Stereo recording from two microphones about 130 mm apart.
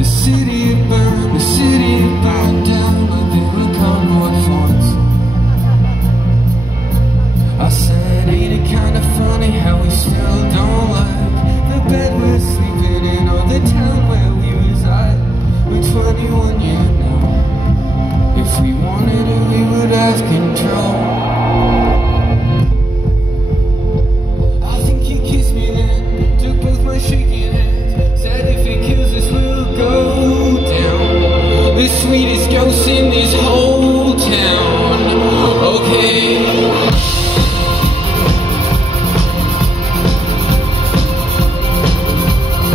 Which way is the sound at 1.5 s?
45° right (ahead or behind).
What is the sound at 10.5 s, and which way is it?
Music, 20° right (ahead or behind).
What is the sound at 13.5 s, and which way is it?
Music, 25° right (ahead or behind).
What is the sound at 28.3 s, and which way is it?
Music, 75° right (ahead or behind).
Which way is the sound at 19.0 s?
25° right (ahead or behind).